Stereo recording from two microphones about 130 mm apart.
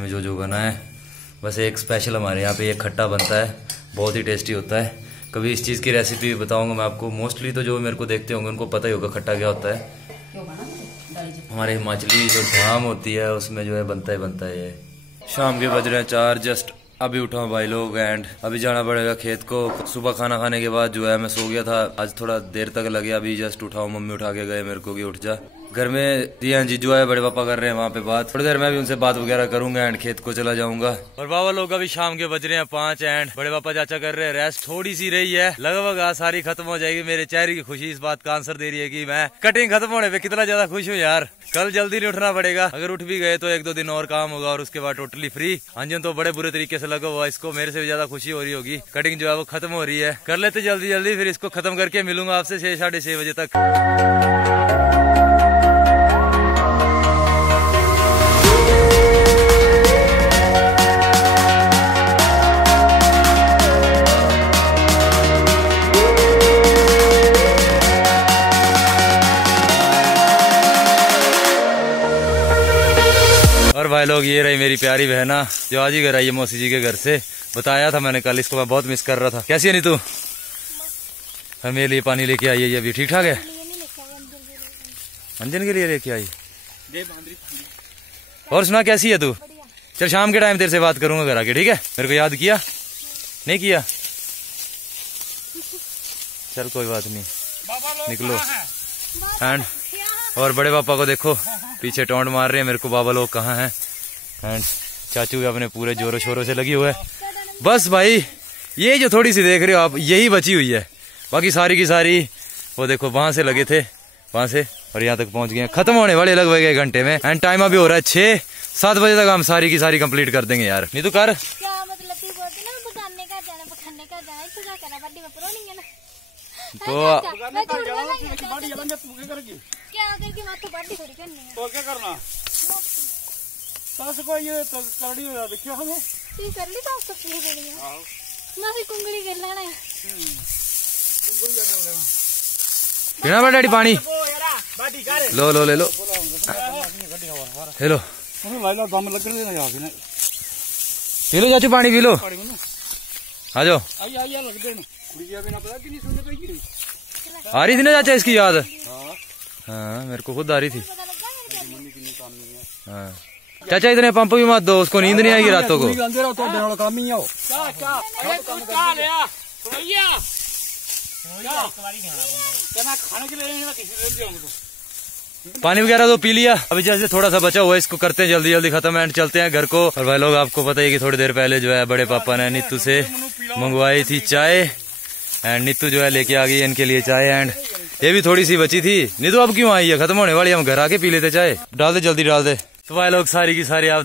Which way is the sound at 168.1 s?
25° right (ahead or behind).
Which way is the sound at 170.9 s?
80° right.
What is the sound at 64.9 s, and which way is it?
Music, centre (ahead or behind).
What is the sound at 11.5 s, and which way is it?
Speech, 5° left (ahead or behind).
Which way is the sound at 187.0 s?
15° right (ahead or behind).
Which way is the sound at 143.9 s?
85° right.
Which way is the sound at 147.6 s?
Centre (ahead or behind).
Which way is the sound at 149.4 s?
45° right (ahead or behind).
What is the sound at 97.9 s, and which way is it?
Speech, centre (ahead or behind).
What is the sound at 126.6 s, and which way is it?
Speech, centre (ahead or behind).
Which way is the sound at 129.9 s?
60° left (ahead or behind).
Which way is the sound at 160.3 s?
Centre (ahead or behind).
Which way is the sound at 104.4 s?
25° left (ahead or behind).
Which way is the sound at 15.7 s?
Centre (ahead or behind).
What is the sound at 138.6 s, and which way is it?
Speech, 45° right (ahead or behind).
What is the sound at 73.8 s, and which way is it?
Speech, centre (ahead or behind).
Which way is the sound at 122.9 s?
5° right (ahead or behind).